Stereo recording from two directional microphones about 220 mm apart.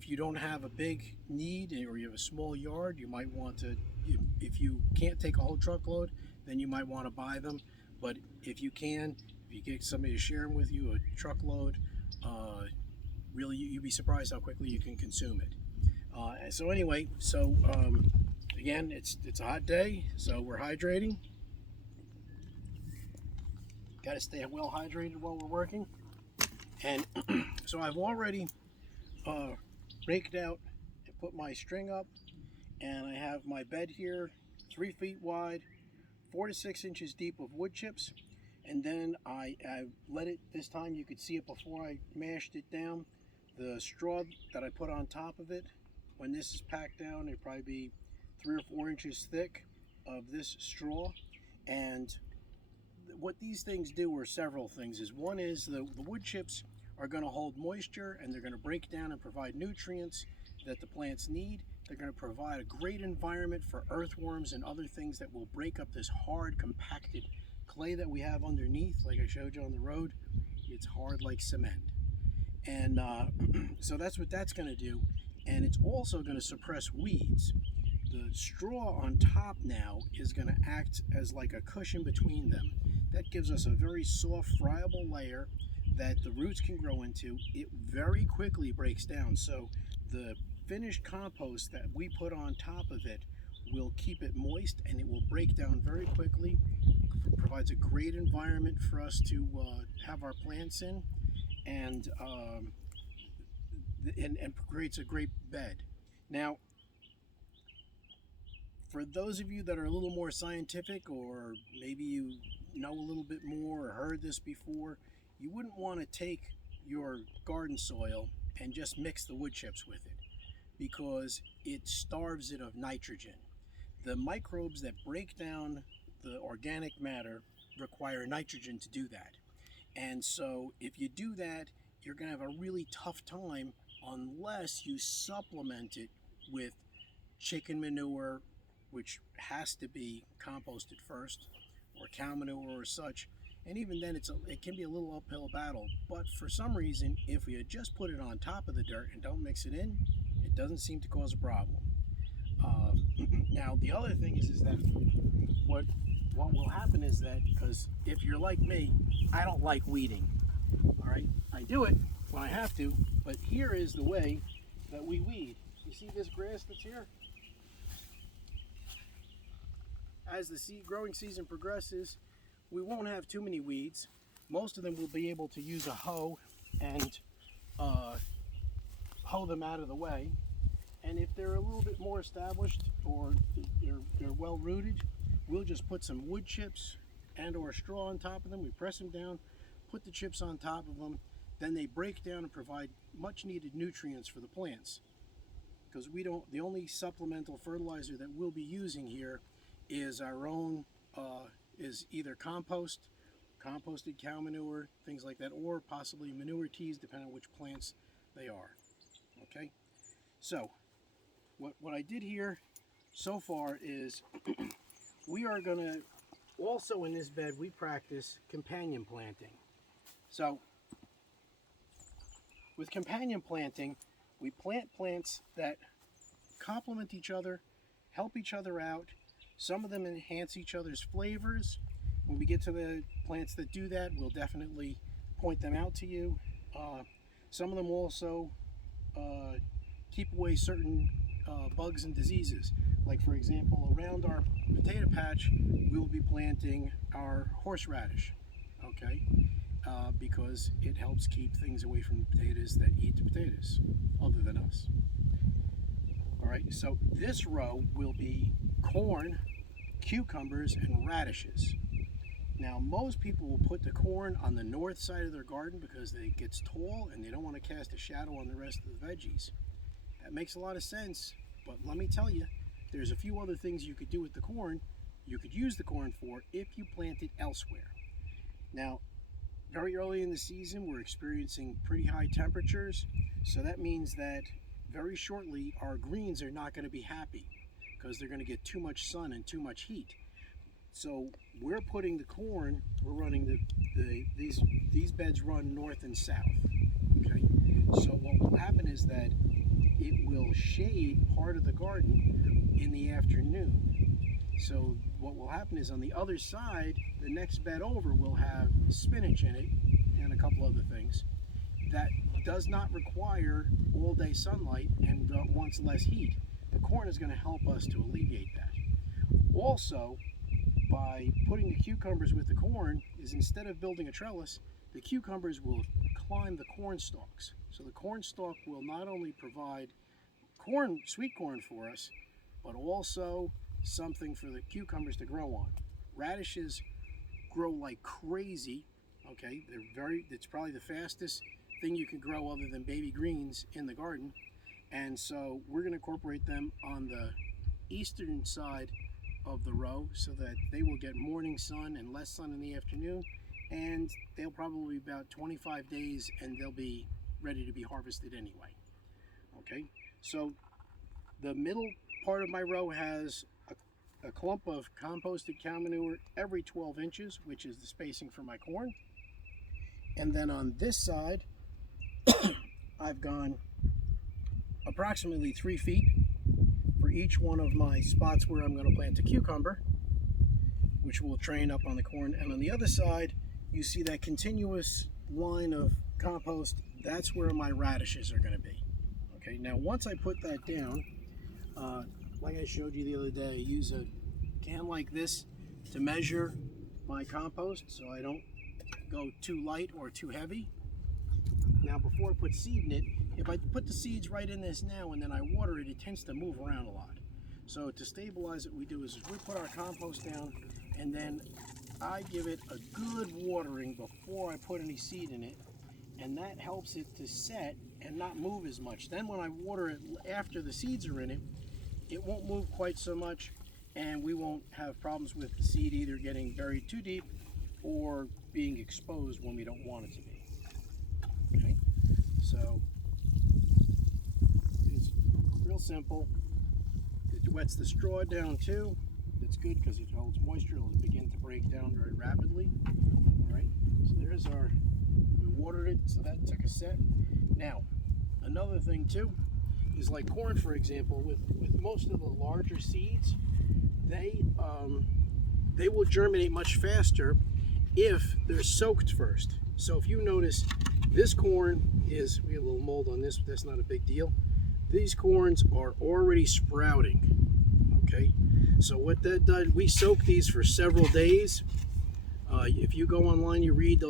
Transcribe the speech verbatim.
if you don't have a big need or you have a small yard, you might want to, if, if you can't take a whole truckload, then you might want to buy them. But if you can, if you get somebody to share them with you, a truckload, uh, really you'd be surprised how quickly you can consume it. Uh, so anyway, so um, again, it's it's a hot day, so we're hydrating. Got to stay well hydrated while we're working. And so I've already uh, raked out and put my string up, and I have my bed here, three feet wide, four to six inches deep of wood chips. And then I, I let it, this time you could see it before I mashed it down, the straw that I put on top of it. When this is packed down, it'll probably be three or four inches thick of this straw. And what these things do are several things. Is one is the, the wood chips are going to hold moisture, and they're going to break down and provide nutrients that the plants need. They're going to provide a great environment for earthworms and other things that will break up this hard compacted clay that we have underneath. Like I showed you on the road, it's hard like cement. And uh, so that's what that's going to do. And it's also going to suppress weeds. The straw on top now is going to act as like a cushion between them. That gives us a very soft, friable layer that the roots can grow into. It very quickly breaks down. So the finished compost that we put on top of it will keep it moist, and it will break down very quickly. It provides a great environment for us to uh, have our plants in, and, um, and, and creates a great bed. Now, for those of you that are a little more scientific, or maybe you know a little bit more or heard this before, you wouldn't want to take your garden soil and just mix the wood chips with it, because it starves it of nitrogen. The microbes that break down the organic matter require nitrogen to do that. And so if you do that, you're going to have a really tough time unless you supplement it with chicken manure, which has to be composted first, or cow manure or such. And even then, it's a, it can be a little uphill battle. But for some reason, if we had just put it on top of the dirt and don't mix it in, it doesn't seem to cause a problem. Um, now, the other thing is, is that what what will happen is that, because if you're like me, I don't like weeding. All right, I do it when I have to, but here is the way that we weed. You see this grass that's here? As the seed growing season progresses, we won't have too many weeds. Most of them will be able to use a hoe and uh, hoe them out of the way. And if they're a little bit more established, or they're, they're well rooted, we'll just put some wood chips and or straw on top of them. We press them down, put the chips on top of them, then they break down and provide much needed nutrients for the plants. Because we don't, the only supplemental fertilizer that we'll be using here is our own, uh, is either compost, composted cow manure, things like that, or possibly manure teas, depending on which plants they are. Okay, so what, what I did here so far is we are going to, also in this bed, we practice companion planting. So with companion planting, we plant plants that complement each other, help each other out. Some of them enhance each other's flavors. When we get to the plants that do that, we'll definitely point them out to you. Uh, Some of them also uh, keep away certain uh, bugs and diseases. Like for example, around our potato patch, we will be planting our horseradish, okay? Uh, because it helps keep things away from the potatoes that eat the potatoes, other than us. All right, so this row will be corn, cucumbers, and radishes. Now, most people will put the corn on the north side of their garden because it gets tall and they don't want to cast a shadow on the rest of the veggies. That makes a lot of sense, but let me tell you, there's a few other things you could do with the corn, you could use the corn for if you plant it elsewhere. Now, very early in the season, we're experiencing pretty high temperatures, so that means that very shortly our greens are not going to be happy because they're going to get too much sun and too much heat. So we're putting the corn, we're running the, the these these beds run north and south. Okay, so what will happen is that it will shade part of the garden in the afternoon. So what will happen is on the other side, the next bed over will have spinach in it and a couple other things that does not require all day sunlight and uh, wants less heat. The corn is going to help us to alleviate that. Also, by putting the cucumbers with the corn, is instead of building a trellis, the cucumbers will climb the corn stalks. So the corn stalk will not only provide corn, sweet corn for us, but also something for the cucumbers to grow on. Radishes grow like crazy. Okay, they're very, it's probably the fastest thing you can grow other than baby greens in the garden. And so we're going to incorporate them on the eastern side of the row so that they will get morning sun and less sun in the afternoon, and they'll probably be about twenty-five days and they'll be ready to be harvested anyway. Okay, so the middle part of my row has a, a clump of composted cow manure every twelve inches, which is the spacing for my corn. And then on this side I've gone approximately three feet for each one of my spots where I'm going to plant a cucumber, which will train up on the corn. And on the other side, you see that continuous line of compost. That's where my radishes are going to be. Okay, now once I put that down, uh, like I showed you the other day, I use a can like this to measure my compost so I don't go too light or too heavy. Now before I put seed in it, if I put the seeds right in this now and then I water it, it tends to move around a lot. So to stabilize it, what we do is, is we put our compost down and then I give it a good watering before I put any seed in it, and that helps it to set and not move as much. Then when I water it after the seeds are in it, it won't move quite so much, and we won't have problems with the seed either getting buried too deep or being exposed when we don't want it to be. Okay, so it's real simple. It wets the straw down too. It's good because it holds moisture. It'll begin to break down very rapidly. All right, so there's our, we watered it, so that took a set. Now, another thing too is like corn, for example, with, with most of the larger seeds, they, um, they will germinate much faster if they're soaked first. So if you notice, this corn is, we have a little mold on this, but that's not a big deal. These corns are already sprouting, okay? So what that does, we soak these for several days. Uh, if you go online, you read,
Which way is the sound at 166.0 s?
Centre (ahead or behind).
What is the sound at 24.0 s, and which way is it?
Speech, centre (ahead or behind).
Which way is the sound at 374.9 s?
Centre (ahead or behind).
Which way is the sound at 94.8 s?
Centre (ahead or behind).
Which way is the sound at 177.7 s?
5° left (ahead or behind).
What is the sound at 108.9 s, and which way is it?
Speech, centre (ahead or behind).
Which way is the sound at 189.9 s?
Centre (ahead or behind).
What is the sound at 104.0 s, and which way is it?
Speech, centre (ahead or behind).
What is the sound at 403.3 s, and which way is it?
Speech, centre (ahead or behind).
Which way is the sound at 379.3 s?
5° left (ahead or behind).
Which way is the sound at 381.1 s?
Centre (ahead or behind).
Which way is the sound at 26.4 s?
15° right (ahead or behind).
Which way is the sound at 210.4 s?
Centre (ahead or behind).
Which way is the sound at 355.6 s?
Centre (ahead or behind).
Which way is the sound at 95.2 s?
Centre (ahead or behind).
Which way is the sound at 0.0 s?
Centre (ahead or behind).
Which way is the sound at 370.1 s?
15° right (ahead or behind).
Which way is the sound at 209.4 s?
Centre (ahead or behind).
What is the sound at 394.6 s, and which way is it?
Speech, 10° right (ahead or behind).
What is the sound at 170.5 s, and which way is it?
Speech, 5° left (ahead or behind).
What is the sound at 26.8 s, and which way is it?
Speech, centre (ahead or behind).